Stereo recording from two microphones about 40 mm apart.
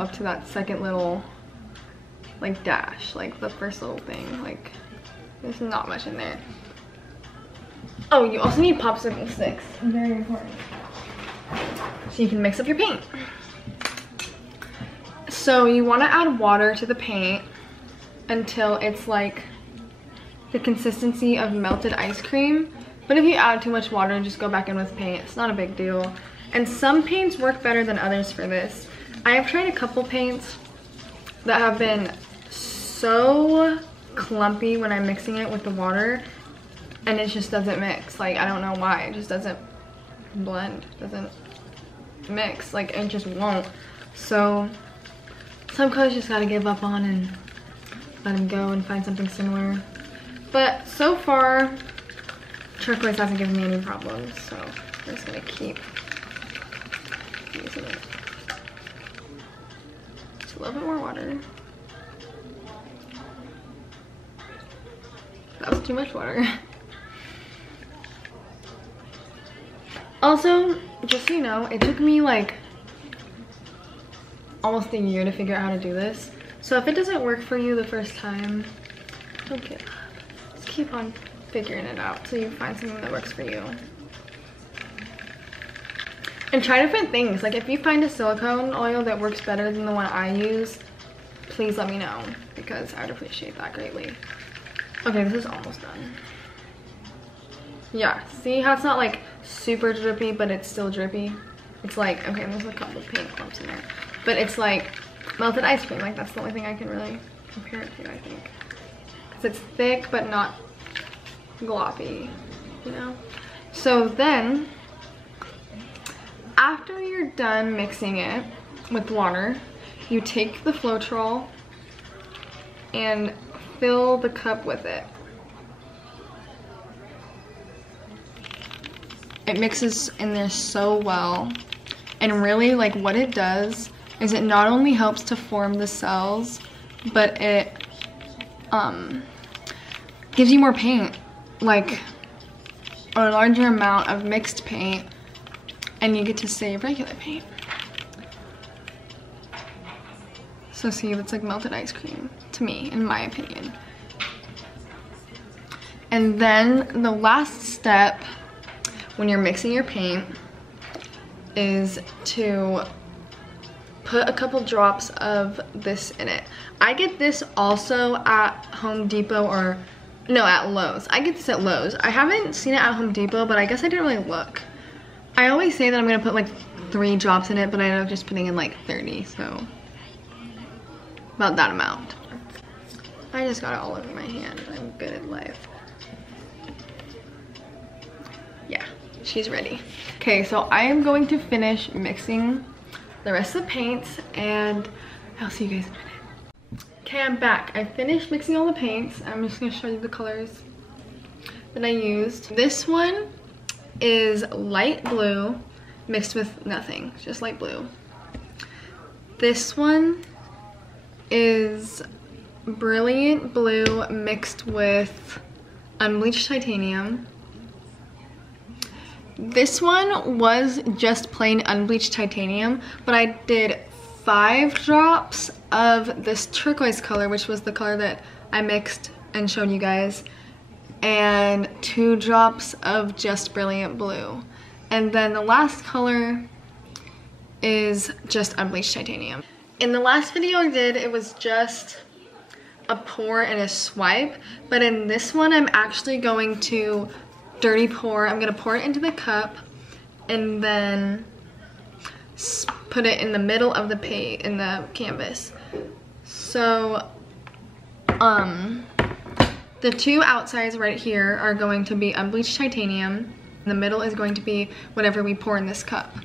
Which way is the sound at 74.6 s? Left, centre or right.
Centre.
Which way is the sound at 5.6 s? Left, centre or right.
Centre.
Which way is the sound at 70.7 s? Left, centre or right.
Centre.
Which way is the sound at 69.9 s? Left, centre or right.
Centre.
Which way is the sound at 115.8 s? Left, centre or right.
Centre.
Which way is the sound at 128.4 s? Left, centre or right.
Centre.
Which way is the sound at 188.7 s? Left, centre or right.
Centre.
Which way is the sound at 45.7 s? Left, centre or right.
Centre.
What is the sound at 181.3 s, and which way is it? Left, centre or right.
A woman's voice, centre.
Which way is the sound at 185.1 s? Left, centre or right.
Centre.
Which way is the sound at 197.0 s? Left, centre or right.
Centre.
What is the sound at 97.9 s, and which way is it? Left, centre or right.
Speech, centre.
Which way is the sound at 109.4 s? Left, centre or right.
Centre.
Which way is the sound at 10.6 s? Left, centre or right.
Centre.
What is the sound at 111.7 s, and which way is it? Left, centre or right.
Speech, centre.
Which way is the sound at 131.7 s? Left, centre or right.
Centre.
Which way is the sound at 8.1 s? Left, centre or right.
Centre.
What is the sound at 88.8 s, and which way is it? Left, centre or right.
Speech, centre.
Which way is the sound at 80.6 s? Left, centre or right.
Centre.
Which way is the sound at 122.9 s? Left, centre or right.
Centre.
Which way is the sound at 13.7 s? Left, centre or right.
Centre.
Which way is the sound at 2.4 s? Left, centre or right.
Centre.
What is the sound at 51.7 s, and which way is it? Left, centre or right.
Typing, centre.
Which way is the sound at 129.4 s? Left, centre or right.
Centre.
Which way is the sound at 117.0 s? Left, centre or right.
Centre.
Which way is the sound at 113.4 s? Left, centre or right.
Centre.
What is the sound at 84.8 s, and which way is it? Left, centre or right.
Music, centre.